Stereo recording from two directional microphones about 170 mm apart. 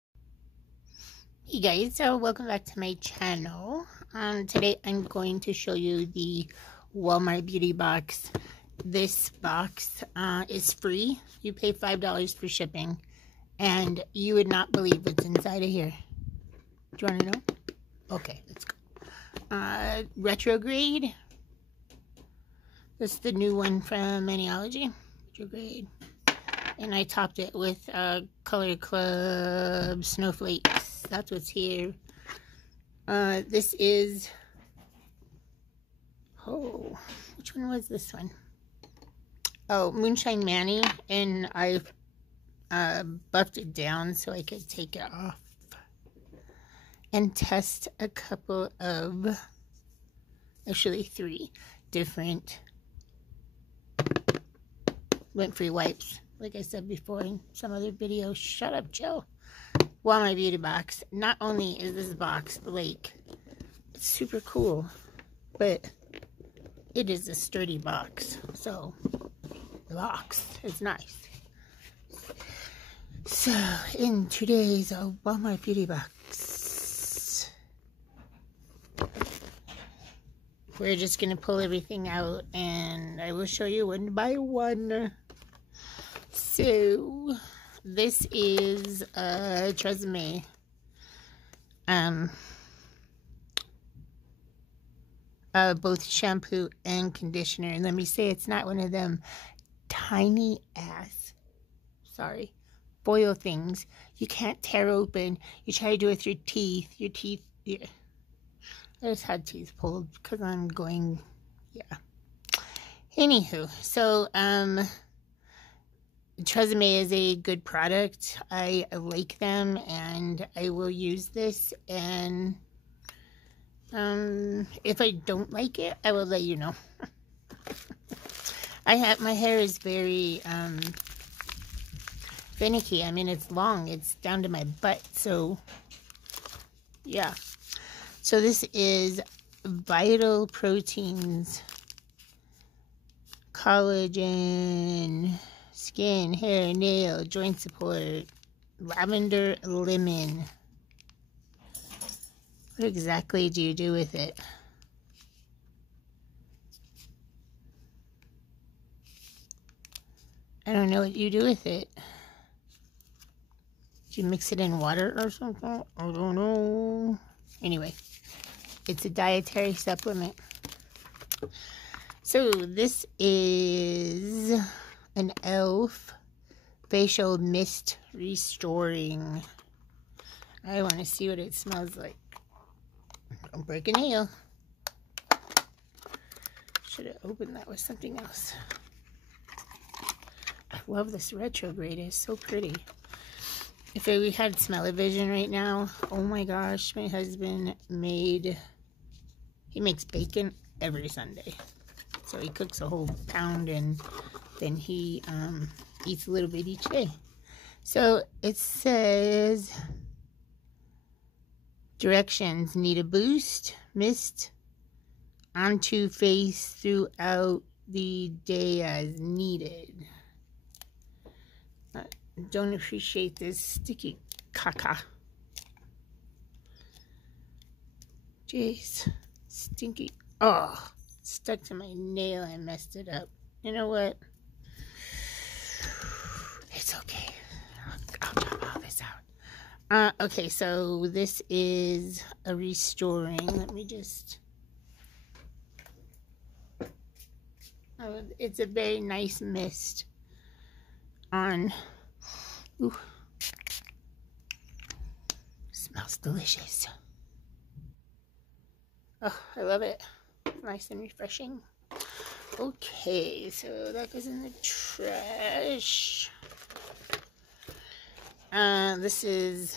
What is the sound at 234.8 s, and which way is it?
Wheeze, 10° left (ahead or behind).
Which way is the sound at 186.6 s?
20° left (ahead or behind).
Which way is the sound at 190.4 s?
15° left (ahead or behind).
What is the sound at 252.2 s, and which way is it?
Gasp, 40° left (ahead or behind).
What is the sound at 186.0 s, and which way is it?
Scissors, 35° left (ahead or behind).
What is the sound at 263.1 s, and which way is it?
Speech, 30° left (ahead or behind).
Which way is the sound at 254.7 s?
20° left (ahead or behind).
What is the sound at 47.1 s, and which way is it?
A woman's voice, 25° left (ahead or behind).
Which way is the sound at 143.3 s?
20° left (ahead or behind).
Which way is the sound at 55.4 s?
20° left (ahead or behind).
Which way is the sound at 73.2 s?
15° left (ahead or behind).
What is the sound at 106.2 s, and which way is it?
Speech, 35° left (ahead or behind).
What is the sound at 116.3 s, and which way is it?
A woman's voice, 20° left (ahead or behind).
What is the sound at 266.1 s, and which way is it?
Speech, 15° left (ahead or behind).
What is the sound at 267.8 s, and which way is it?
Speech, 20° left (ahead or behind).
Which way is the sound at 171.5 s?
25° left (ahead or behind).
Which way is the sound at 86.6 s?
30° left (ahead or behind).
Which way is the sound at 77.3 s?
20° left (ahead or behind).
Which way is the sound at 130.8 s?
10° left (ahead or behind).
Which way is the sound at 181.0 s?
25° left (ahead or behind).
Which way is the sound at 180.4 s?
25° left (ahead or behind).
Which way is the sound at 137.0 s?
10° left (ahead or behind).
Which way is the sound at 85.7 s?
20° left (ahead or behind).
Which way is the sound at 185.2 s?
25° left (ahead or behind).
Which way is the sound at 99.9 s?
40° left (ahead or behind).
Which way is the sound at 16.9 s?
10° left (ahead or behind).